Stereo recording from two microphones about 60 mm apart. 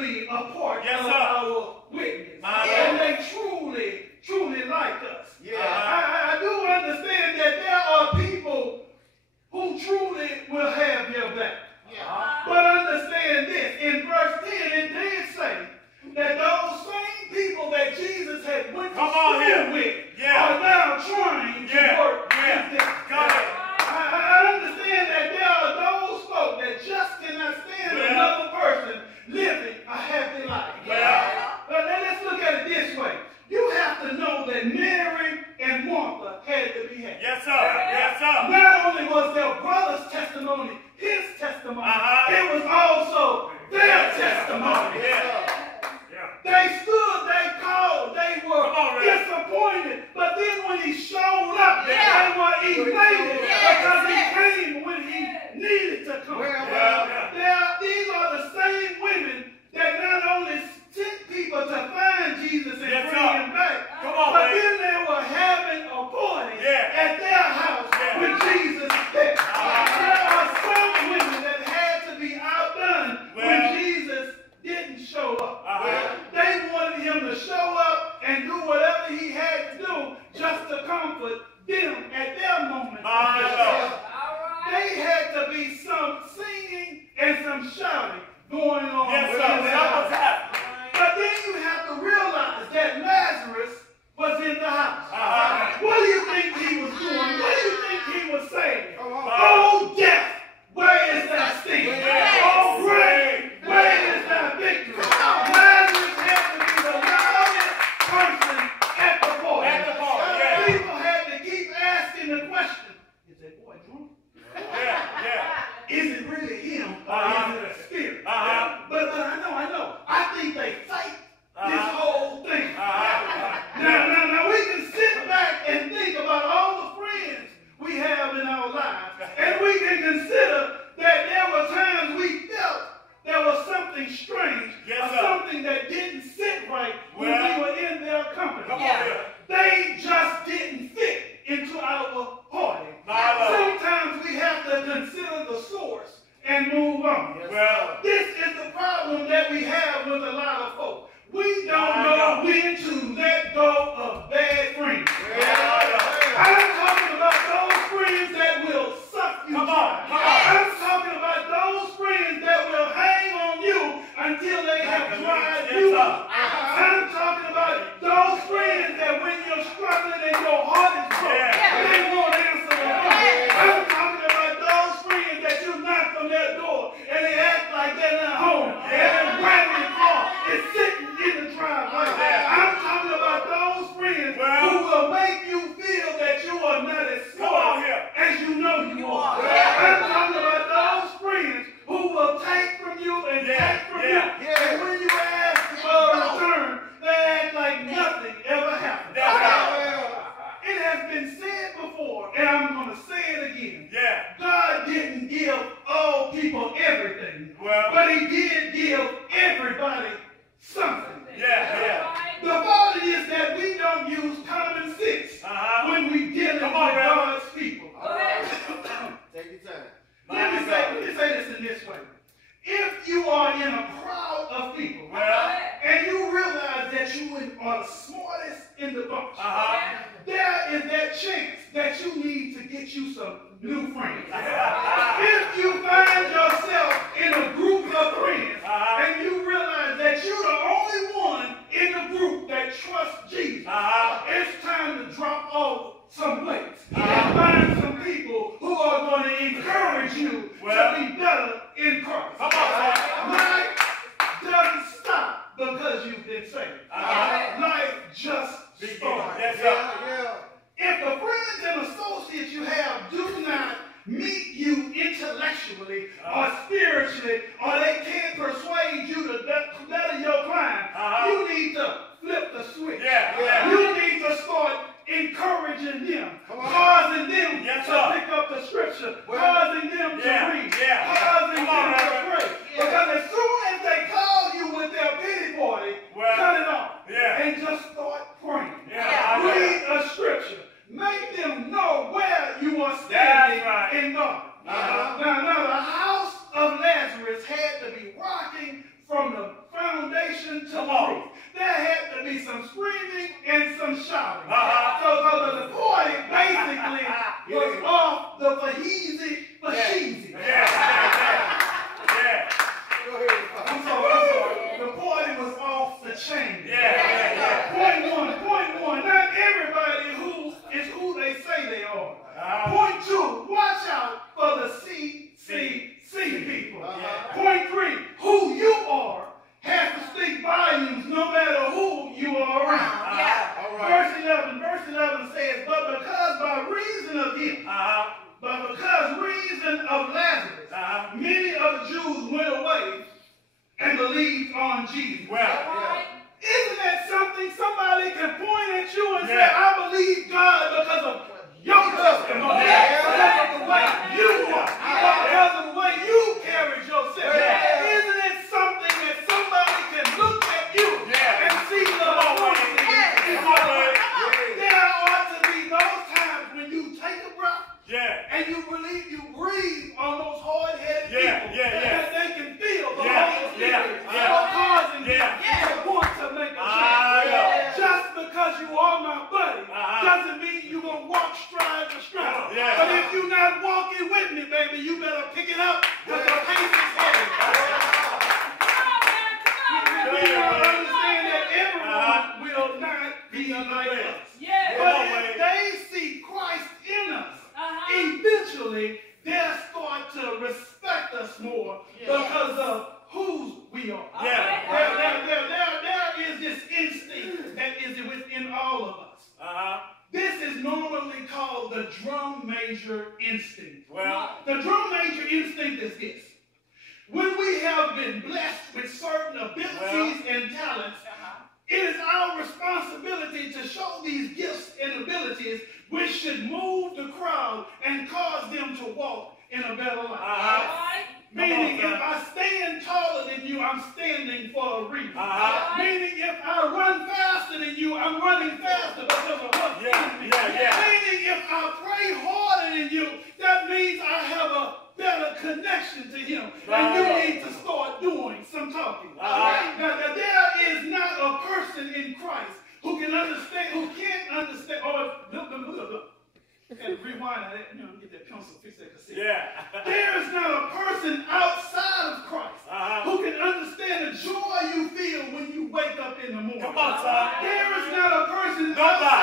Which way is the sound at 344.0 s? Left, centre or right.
Right.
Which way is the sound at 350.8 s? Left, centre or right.
Right.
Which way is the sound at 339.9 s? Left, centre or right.
Right.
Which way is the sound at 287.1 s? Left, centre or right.
Right.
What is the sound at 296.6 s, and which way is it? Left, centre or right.
Music, right.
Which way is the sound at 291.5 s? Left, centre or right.
Right.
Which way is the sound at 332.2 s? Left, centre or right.
Right.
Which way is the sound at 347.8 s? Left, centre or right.
Right.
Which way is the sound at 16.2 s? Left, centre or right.
Right.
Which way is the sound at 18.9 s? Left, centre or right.
Right.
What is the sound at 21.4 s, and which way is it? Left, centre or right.
Clapping, right.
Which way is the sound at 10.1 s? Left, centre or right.
Right.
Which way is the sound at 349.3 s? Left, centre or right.
Right.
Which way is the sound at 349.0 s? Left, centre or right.
Centre.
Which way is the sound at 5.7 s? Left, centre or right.
Right.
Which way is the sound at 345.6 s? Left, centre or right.
Right.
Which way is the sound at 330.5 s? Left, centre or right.
Right.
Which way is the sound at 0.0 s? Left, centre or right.
Right.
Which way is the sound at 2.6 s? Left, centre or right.
Right.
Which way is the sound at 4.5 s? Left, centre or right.
Right.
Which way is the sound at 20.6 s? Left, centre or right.
Centre.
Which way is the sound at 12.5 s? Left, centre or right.
Right.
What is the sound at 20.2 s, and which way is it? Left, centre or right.
Battle cry, right.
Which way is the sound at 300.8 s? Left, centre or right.
Right.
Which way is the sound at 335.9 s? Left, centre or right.
Right.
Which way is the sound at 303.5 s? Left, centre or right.
Right.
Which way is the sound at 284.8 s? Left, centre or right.
Right.